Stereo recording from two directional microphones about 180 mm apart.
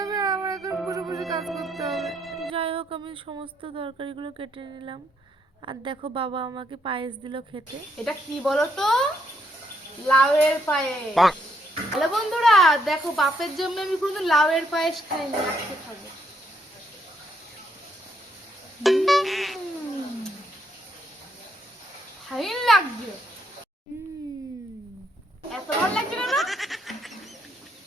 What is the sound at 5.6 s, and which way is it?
A woman's voice, 25° right (ahead or behind).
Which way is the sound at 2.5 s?
30° right (ahead or behind).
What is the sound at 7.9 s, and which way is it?
A woman's voice, centre (ahead or behind).